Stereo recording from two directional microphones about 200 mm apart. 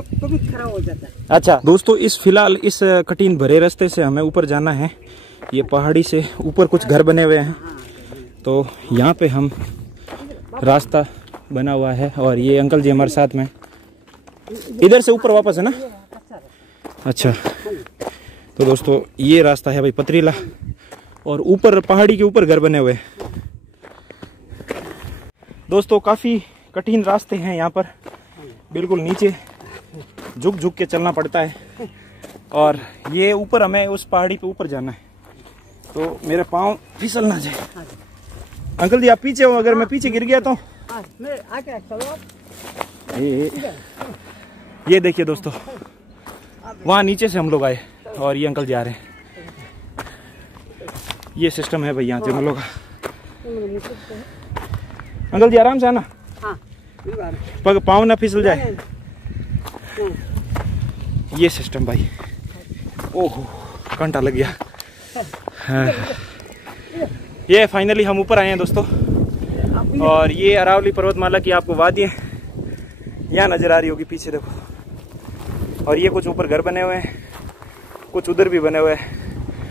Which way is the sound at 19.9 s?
40° right (ahead or behind).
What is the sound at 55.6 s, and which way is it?
Speech, centre (ahead or behind).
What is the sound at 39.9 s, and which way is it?
Speech, 15° right (ahead or behind).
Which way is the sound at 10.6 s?
25° right (ahead or behind).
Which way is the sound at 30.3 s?
15° right (ahead or behind).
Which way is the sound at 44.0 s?
5° right (ahead or behind).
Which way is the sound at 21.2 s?
30° right (ahead or behind).